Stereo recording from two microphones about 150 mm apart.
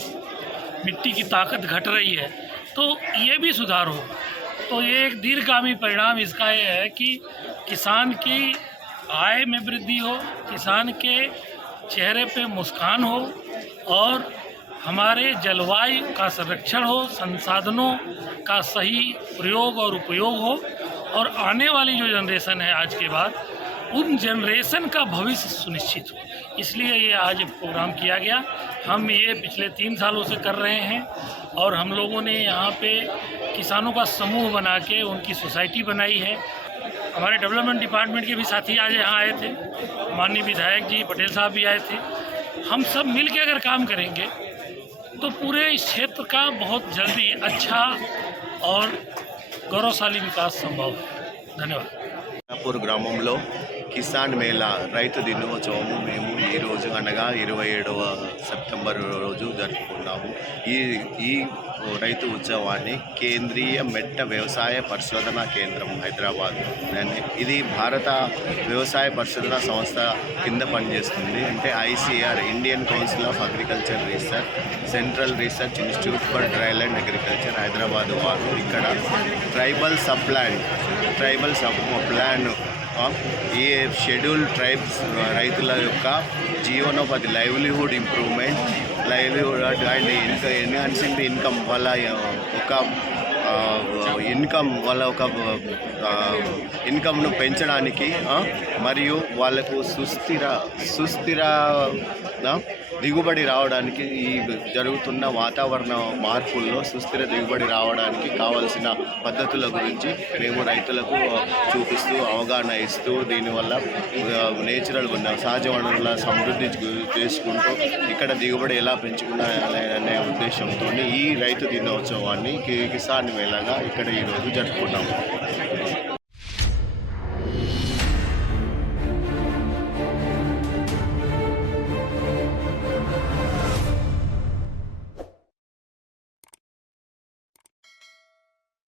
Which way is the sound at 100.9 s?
20° left (ahead or behind).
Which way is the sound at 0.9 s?
5° left (ahead or behind).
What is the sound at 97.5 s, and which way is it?
Speech, 15° left (ahead or behind).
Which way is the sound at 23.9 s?
10° left (ahead or behind).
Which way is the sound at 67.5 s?
15° left (ahead or behind).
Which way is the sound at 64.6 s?
15° left (ahead or behind).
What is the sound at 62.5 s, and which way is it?
Speech, 15° left (ahead or behind).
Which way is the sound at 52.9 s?
10° left (ahead or behind).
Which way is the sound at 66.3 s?
20° left (ahead or behind).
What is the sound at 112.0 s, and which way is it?
Speech, 15° left (ahead or behind).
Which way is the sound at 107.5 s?
15° left (ahead or behind).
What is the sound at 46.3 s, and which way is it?
Speech, 5° left (ahead or behind).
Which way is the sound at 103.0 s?
15° left (ahead or behind).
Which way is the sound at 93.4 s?
20° left (ahead or behind).